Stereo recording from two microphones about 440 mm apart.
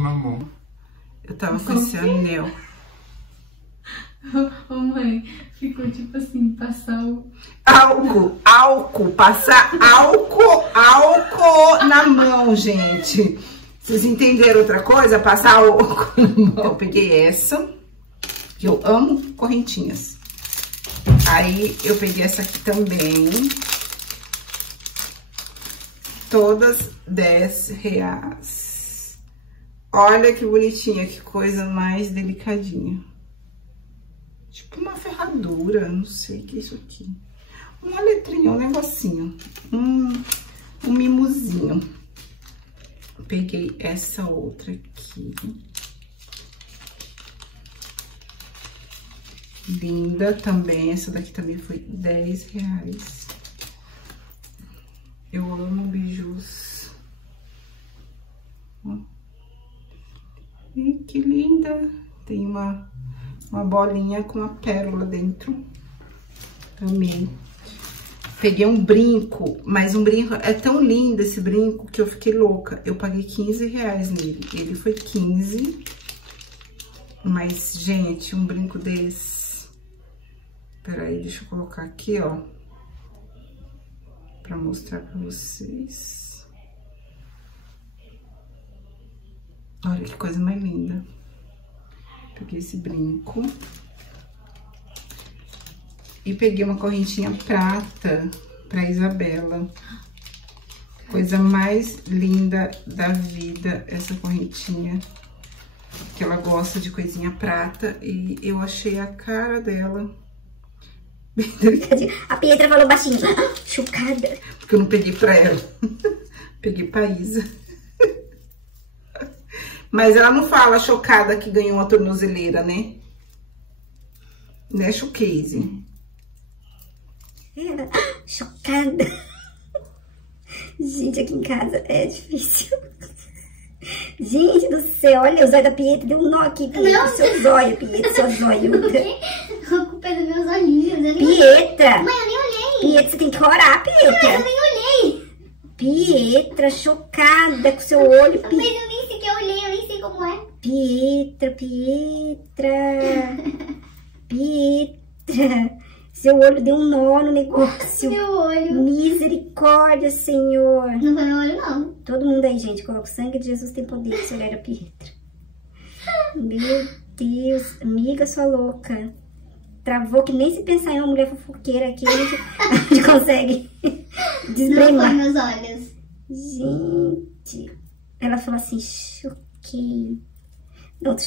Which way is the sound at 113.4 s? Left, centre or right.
Right.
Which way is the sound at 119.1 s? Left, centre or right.
Right.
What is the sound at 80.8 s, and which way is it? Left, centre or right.
Speech, right.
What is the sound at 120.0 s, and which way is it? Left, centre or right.
Speech, centre.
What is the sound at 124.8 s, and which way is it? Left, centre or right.
Speech, centre.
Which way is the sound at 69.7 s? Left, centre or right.
Right.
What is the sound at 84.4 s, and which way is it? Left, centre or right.
Speech, right.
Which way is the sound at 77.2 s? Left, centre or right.
Right.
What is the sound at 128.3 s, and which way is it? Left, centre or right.
Speech, right.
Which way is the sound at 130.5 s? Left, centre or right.
Right.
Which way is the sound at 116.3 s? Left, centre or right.
Right.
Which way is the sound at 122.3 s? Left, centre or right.
Right.